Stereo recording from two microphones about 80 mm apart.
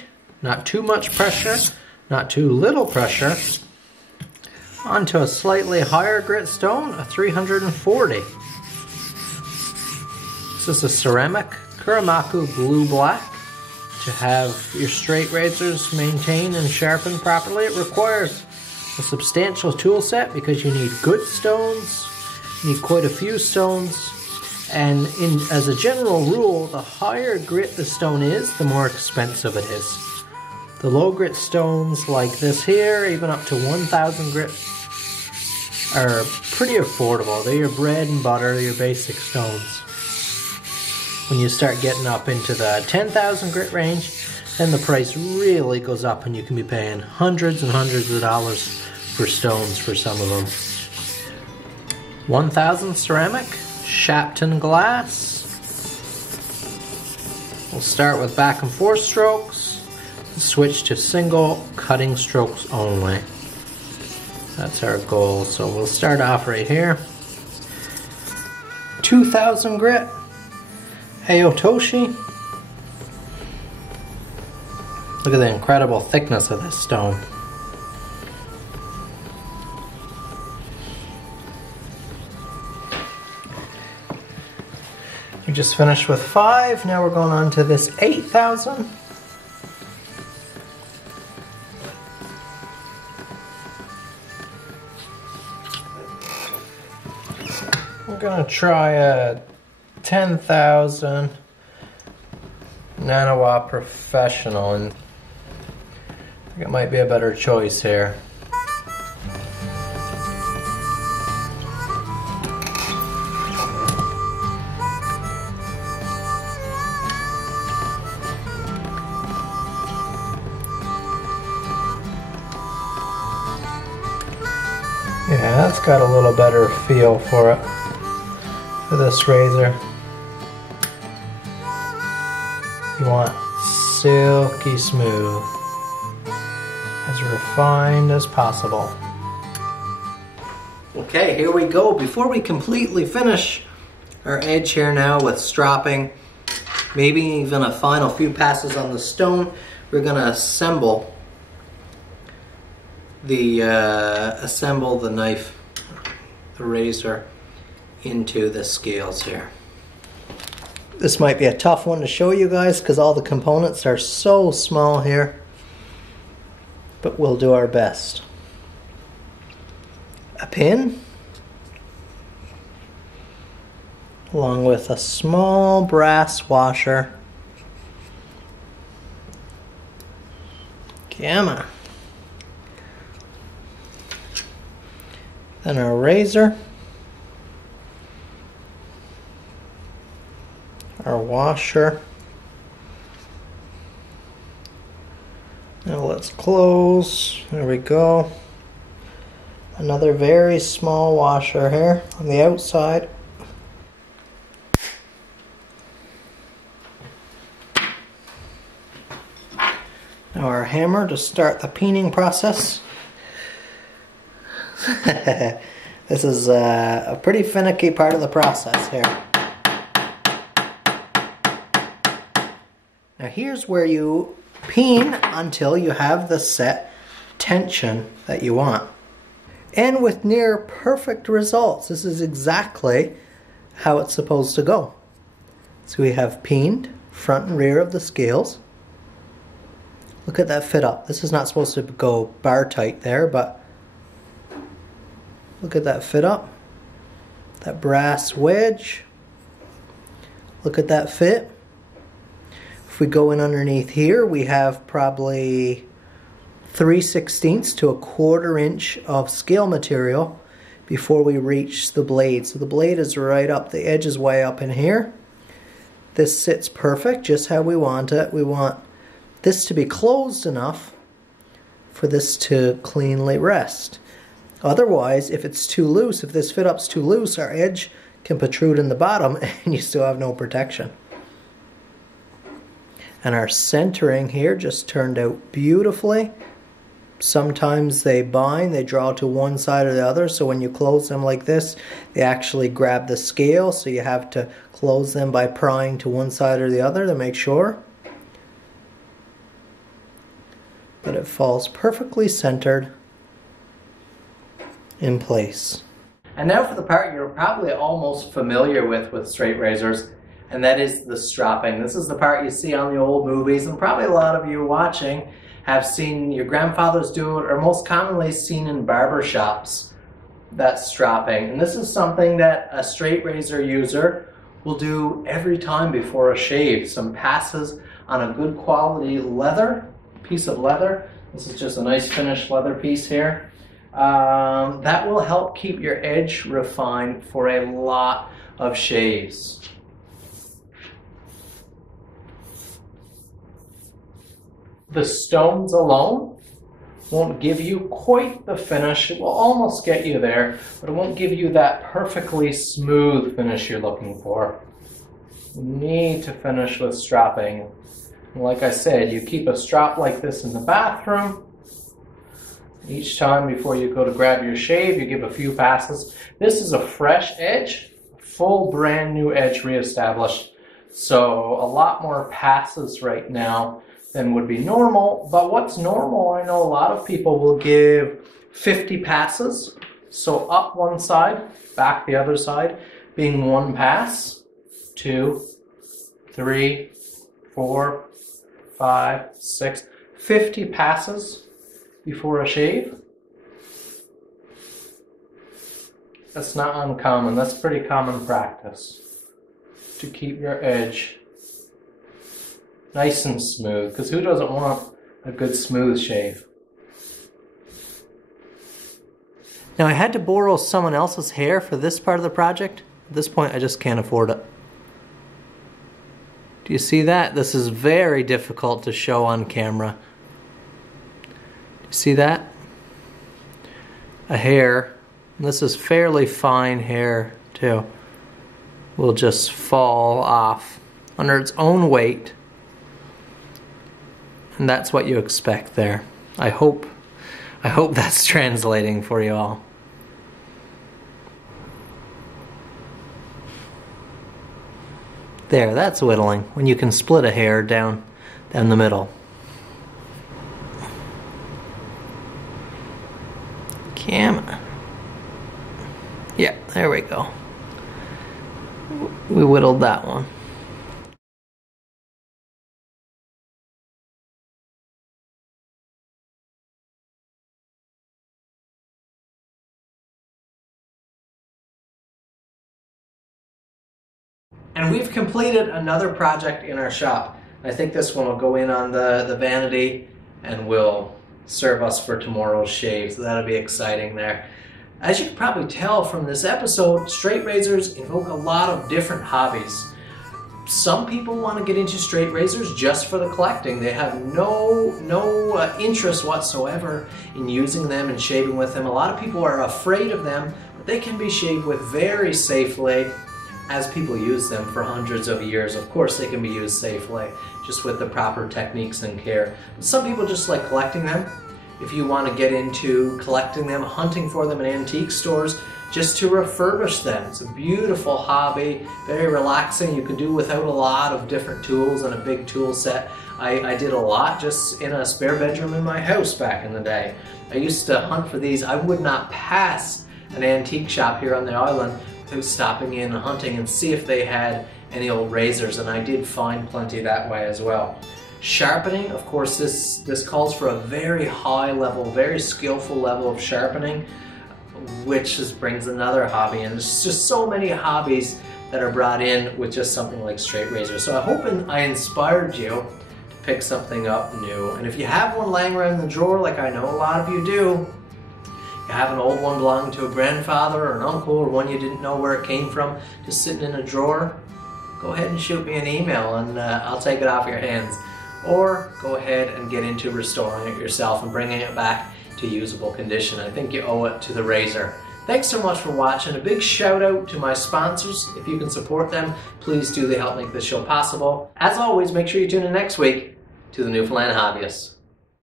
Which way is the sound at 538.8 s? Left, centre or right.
Centre.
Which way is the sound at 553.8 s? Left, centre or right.
Centre.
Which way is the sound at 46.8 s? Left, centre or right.
Centre.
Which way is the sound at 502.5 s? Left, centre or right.
Centre.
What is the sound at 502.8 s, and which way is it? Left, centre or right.
Speech, centre.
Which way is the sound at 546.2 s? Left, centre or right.
Centre.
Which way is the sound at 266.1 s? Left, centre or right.
Centre.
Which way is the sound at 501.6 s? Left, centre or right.
Centre.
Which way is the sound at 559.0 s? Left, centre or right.
Centre.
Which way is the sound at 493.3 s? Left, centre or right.
Centre.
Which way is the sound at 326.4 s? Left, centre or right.
Centre.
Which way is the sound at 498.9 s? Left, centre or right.
Centre.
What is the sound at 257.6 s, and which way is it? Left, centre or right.
Speech, centre.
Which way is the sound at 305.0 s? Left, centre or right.
Centre.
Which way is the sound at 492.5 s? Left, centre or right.
Right.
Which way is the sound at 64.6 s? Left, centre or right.
Centre.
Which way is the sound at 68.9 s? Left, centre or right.
Right.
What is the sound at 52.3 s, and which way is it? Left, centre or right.
Speech, centre.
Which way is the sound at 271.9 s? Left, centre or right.
Centre.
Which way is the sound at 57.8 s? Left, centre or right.
Centre.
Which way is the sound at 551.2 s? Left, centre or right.
Centre.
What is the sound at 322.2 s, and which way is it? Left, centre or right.
Speech, centre.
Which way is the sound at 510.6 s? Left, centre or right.
Centre.